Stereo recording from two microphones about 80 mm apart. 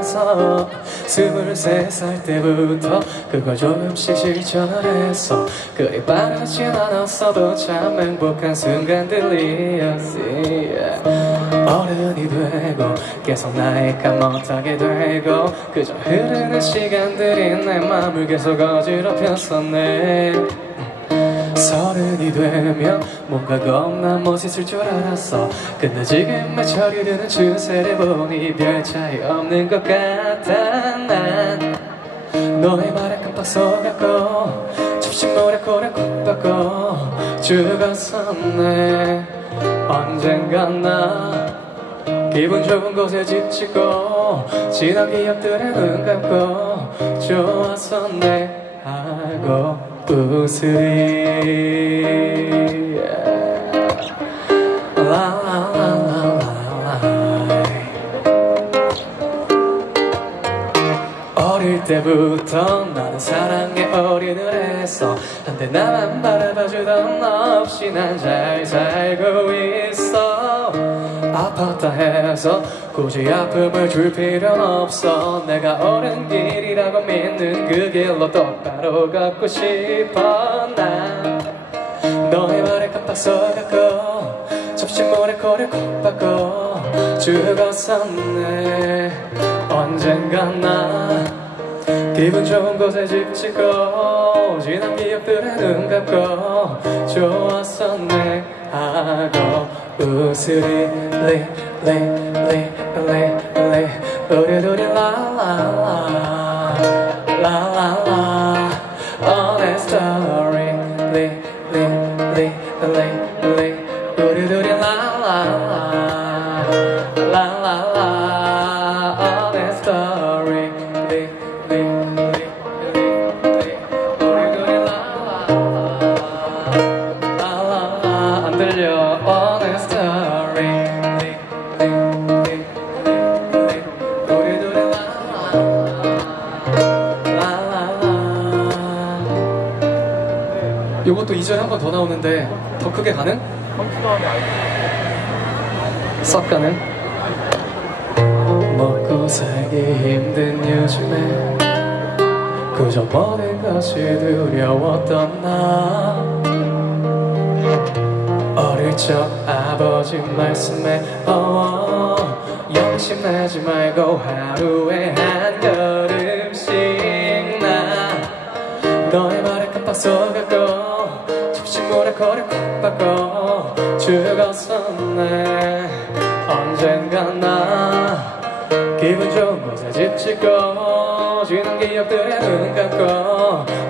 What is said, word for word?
스물세 살 때부터 그걸 조금씩 실천했어. 그리 바라진 않았어도 참 행복한 순간들이었지. 어른이 되고 계속 나이가 못하게 되고 그저 흐르는 시간들이 내 맘을 계속 어지럽혔었네. 서른이 되면 뭔가 겁나 멋있을 줄 알았어. 근데 지금 매철이 드는 추세를 보니 별 차이 없는 것 같아. 난 너의 말에 깜빡 속았고 접시 모래 코를 콕 박고 죽었었네. 언젠간 나 기분 좋은 곳에 지치고 지난 기억들에 눈 감고 좋았었네 하고 웃으리. 어릴 때부터 나는 사랑에 올인을 했어. 한때 나만 바라봐주던 너 없이 난 잘 살고 있어. 아팠다 해서 굳이 아픔을 줄 필요는 없어. 내가 옳은 길이라고 믿는 그 길로 똑바로 걷고 싶어. 난 너의 말에 깜빡 속았고 접시 모래 코를 콕 박고 죽었었네. 언젠간 나 기분 좋은 곳에 지치고 지난 기억들에 눈 감고 좋았었네 하고 웃으리. 리 리 리 리 리 우리둘이 라라라 라라라 honest story. 리 리 리 리 리 우리둘이 라라라 라라라 honest story. 리 리 리 리 우리둘이 라라라 라라라 안 들려. honest story. 요것도 이 절에 한 번 더 나오는데 더 크게 가는? 썩 가는? 먹고 살기 힘든 요즘에 그저 모든 것이 두려웠던 나. 어릴 적 아버지 말씀에 어 욕심내지 말고 하루에 한 걸음씩 나 너의 말에 깜빡 속았고 접시 모래 코를 콕 박고 죽었었네. 언젠간 나 기분 좋은 곳에 지치고 지난 기억들에 눈 감고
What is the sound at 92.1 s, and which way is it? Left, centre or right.
Music, centre.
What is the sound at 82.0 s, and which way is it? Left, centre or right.
Music, centre.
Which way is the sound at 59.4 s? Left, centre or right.
Centre.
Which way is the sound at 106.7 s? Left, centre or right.
Right.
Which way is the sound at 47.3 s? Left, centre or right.
Right.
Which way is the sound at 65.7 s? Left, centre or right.
Right.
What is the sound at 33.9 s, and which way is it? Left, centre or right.
Music, right.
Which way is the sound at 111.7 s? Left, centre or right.
Right.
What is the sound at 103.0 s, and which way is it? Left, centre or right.
Music, right.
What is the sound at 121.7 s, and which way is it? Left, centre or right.
Music, right.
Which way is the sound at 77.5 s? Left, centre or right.
Centre.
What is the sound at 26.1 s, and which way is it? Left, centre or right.
Music, right.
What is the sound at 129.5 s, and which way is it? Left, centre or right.
Music, centre.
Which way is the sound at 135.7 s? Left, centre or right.
Centre.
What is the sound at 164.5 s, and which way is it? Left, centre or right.
Music, centre.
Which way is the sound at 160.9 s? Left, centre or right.
Centre.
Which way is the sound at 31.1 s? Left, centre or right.
Right.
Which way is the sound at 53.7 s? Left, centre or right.
Centre.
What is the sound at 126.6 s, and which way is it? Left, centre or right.
Music, centre.